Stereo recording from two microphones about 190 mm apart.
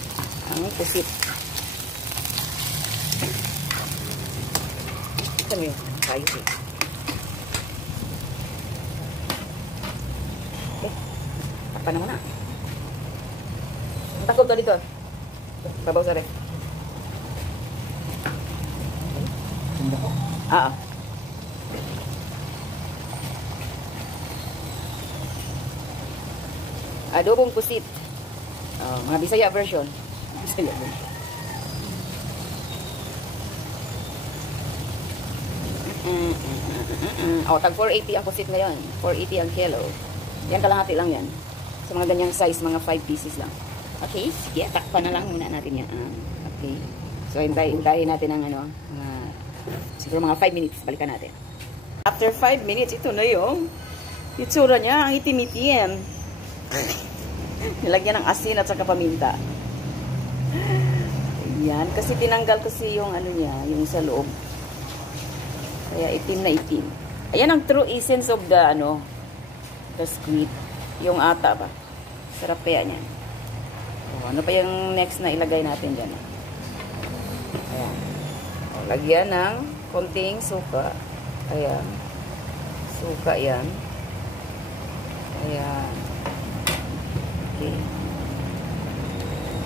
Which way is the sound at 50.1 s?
35° left (ahead or behind).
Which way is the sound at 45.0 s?
30° left (ahead or behind).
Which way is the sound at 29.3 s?
30° left (ahead or behind).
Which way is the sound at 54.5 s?
15° left (ahead or behind).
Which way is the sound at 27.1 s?
25° left (ahead or behind).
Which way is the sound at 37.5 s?
25° left (ahead or behind).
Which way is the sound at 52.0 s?
25° left (ahead or behind).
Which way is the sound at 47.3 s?
25° left (ahead or behind).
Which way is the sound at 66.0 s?
20° left (ahead or behind).